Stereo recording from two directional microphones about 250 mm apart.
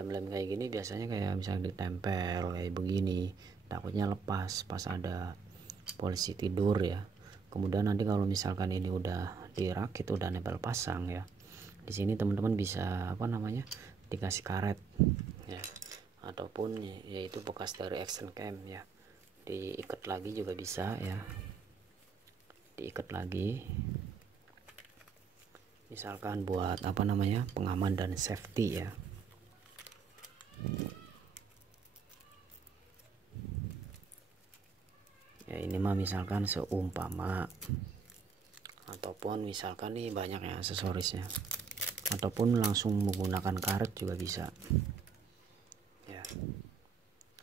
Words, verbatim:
lem kayak gini biasanya kayak misalnya ditempel kayak begini, takutnya lepas pas ada polisi tidur ya. Kemudian nanti kalau misalkan ini udah dirakit, udah nempel pasang ya, di sini teman-teman bisa apa namanya dikasih karet ya, ataupun yaitu bekas dari action cam ya, diikat lagi juga bisa ya, diikat lagi misalkan buat apa namanya pengaman dan safety ya. Ya ini mah misalkan seumpama, ataupun misalkan nih banyak ya aksesorisnya, ataupun langsung menggunakan karet juga bisa ya.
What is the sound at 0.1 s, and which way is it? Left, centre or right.
Speech, centre.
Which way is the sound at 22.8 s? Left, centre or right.
Centre.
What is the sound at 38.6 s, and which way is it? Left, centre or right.
Chewing, centre.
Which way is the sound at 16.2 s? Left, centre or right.
Centre.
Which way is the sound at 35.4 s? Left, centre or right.
Centre.